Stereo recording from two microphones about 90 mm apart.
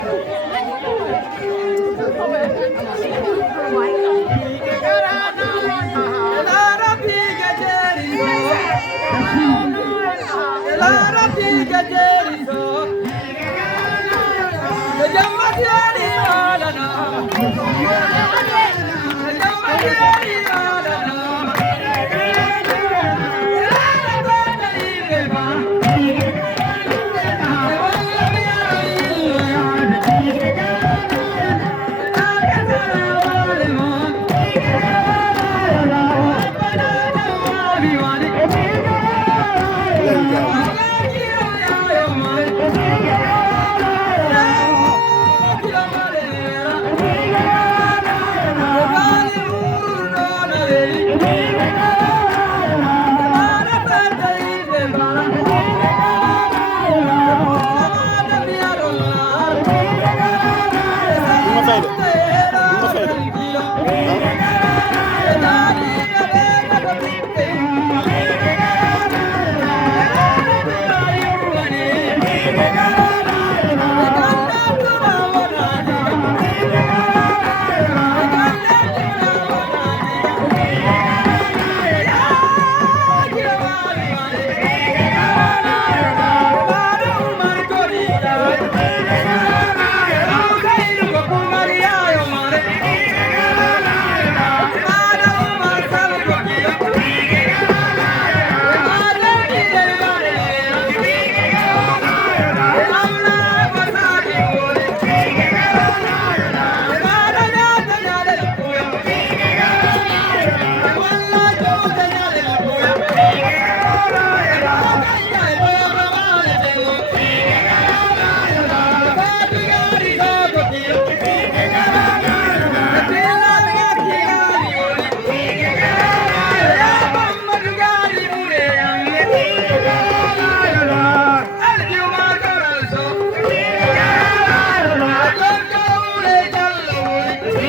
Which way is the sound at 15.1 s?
50° left (ahead or behind).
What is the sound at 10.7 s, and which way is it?
Chatter, 40° left (ahead or behind).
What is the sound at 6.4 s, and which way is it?
Music, 45° left (ahead or behind).